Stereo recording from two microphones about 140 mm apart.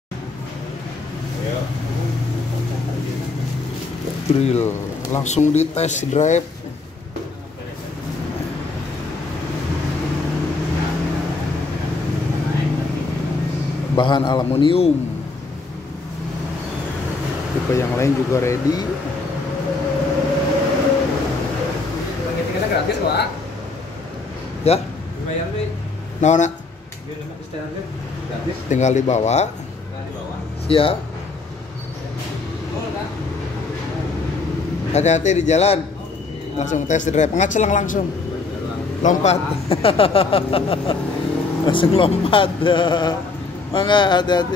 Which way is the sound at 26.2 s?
60° left (ahead or behind).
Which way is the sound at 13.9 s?
35° left (ahead or behind).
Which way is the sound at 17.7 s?
20° left (ahead or behind).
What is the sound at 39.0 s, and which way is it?
A man's voice, 60° left (ahead or behind).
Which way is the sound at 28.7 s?
60° left (ahead or behind).